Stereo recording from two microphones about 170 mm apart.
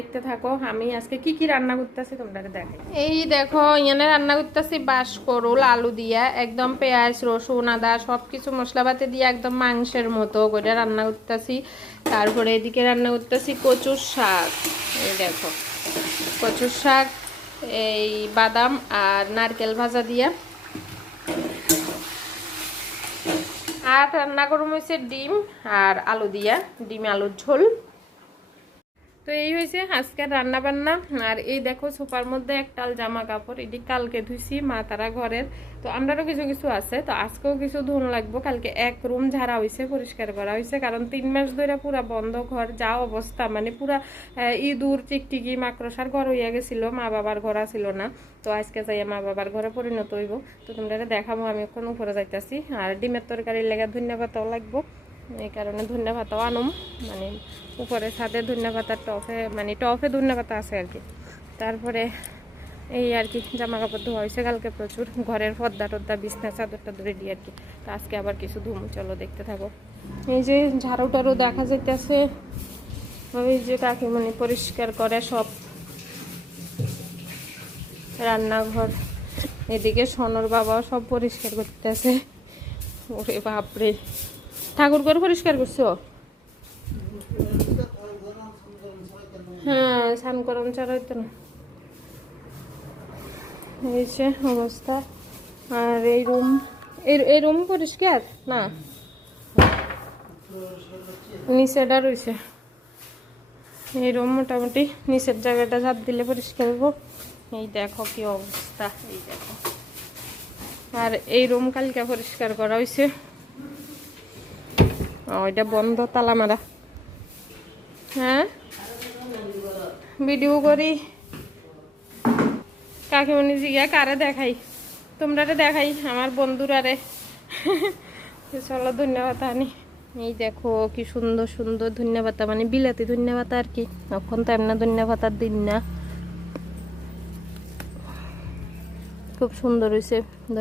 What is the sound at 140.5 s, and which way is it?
A woman's voice, centre (ahead or behind).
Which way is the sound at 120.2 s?
5° right (ahead or behind).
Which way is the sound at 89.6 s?
25° right (ahead or behind).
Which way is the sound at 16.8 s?
5° left (ahead or behind).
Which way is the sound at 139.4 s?
5° left (ahead or behind).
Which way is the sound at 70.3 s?
15° right (ahead or behind).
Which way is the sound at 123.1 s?
5° right (ahead or behind).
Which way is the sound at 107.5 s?
Centre (ahead or behind).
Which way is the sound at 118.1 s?
5° right (ahead or behind).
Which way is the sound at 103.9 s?
5° right (ahead or behind).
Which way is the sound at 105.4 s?
5° left (ahead or behind).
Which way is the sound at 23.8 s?
5° right (ahead or behind).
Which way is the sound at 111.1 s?
5° right (ahead or behind).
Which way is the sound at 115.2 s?
15° right (ahead or behind).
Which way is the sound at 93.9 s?
10° right (ahead or behind).